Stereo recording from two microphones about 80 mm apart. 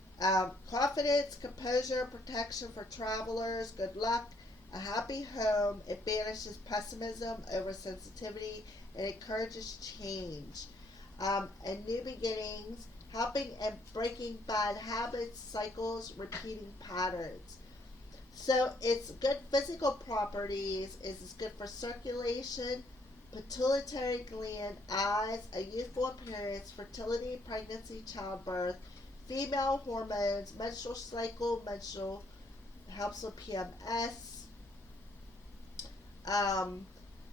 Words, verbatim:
Um, confidence, composure, protection for travelers, good luck, a happy home. It banishes pessimism, oversensitivity, and encourages change. Um, and new beginnings, helping and breaking bad habits, cycles, repeating patterns. So it's good physical properties. It's good for circulation, pituitary gland, eyes, a youthful appearance, fertility, pregnancy, childbirth, female hormones, menstrual cycle, menstrual, helps with P M S, um,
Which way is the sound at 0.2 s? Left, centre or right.
Left.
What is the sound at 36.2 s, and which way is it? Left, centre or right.
Speech, left.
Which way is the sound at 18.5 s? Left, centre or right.
Left.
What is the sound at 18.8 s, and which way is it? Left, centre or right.
A woman's voice, left.